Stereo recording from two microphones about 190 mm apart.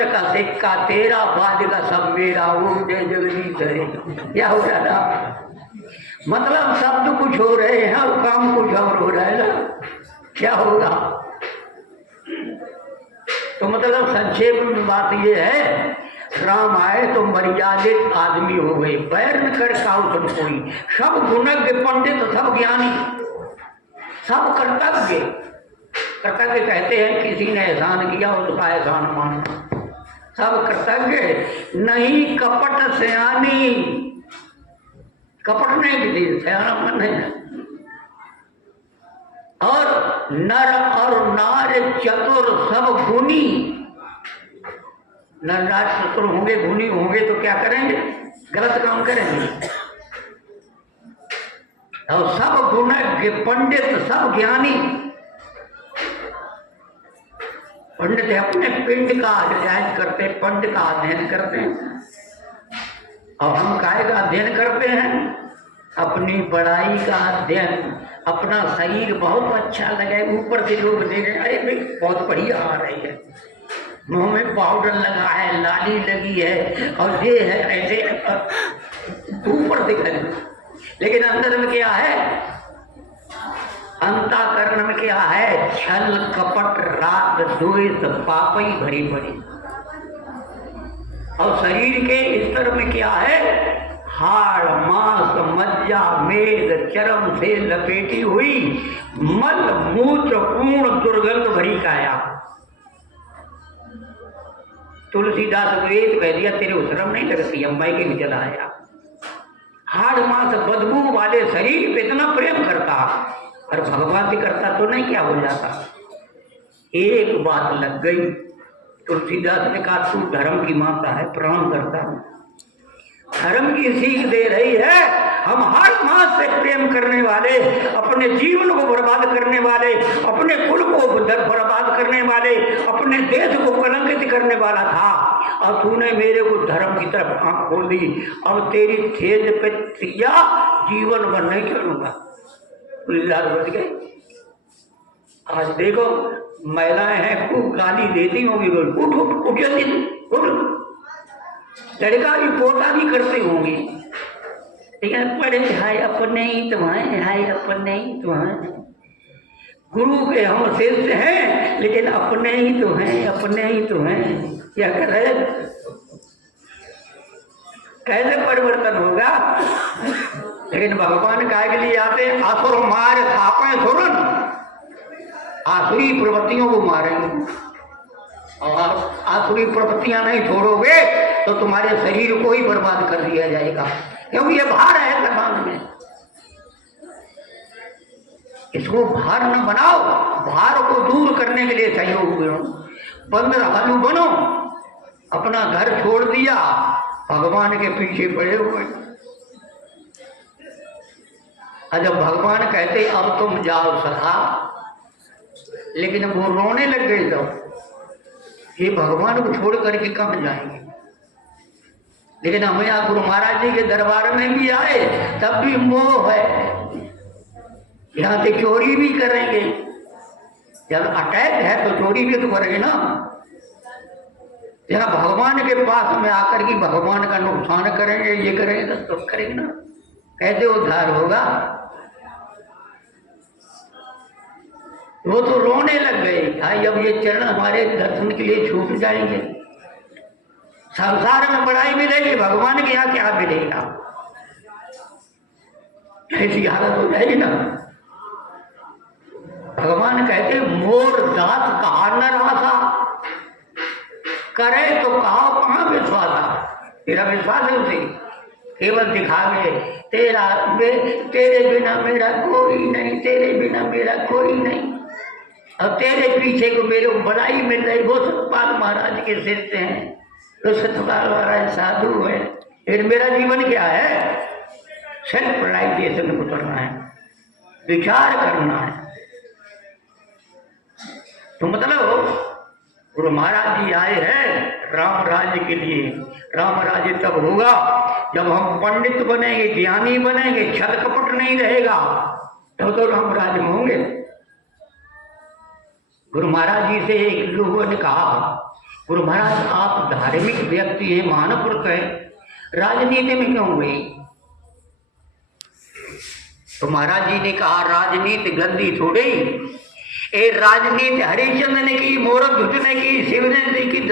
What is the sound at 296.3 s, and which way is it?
A man's voice, 60° right (ahead or behind).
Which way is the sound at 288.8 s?
65° right (ahead or behind).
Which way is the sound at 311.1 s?
65° right (ahead or behind).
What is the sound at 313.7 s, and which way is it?
Music, 65° right (ahead or behind).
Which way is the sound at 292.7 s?
55° right (ahead or behind).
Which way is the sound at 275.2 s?
60° right (ahead or behind).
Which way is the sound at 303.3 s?
60° right (ahead or behind).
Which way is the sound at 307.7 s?
50° right (ahead or behind).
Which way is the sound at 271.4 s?
70° right (ahead or behind).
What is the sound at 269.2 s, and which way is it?
A man's voice, 65° right (ahead or behind).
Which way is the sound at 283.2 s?
65° right (ahead or behind).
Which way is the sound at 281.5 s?
65° right (ahead or behind).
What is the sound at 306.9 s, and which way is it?
A man's voice, 40° right (ahead or behind).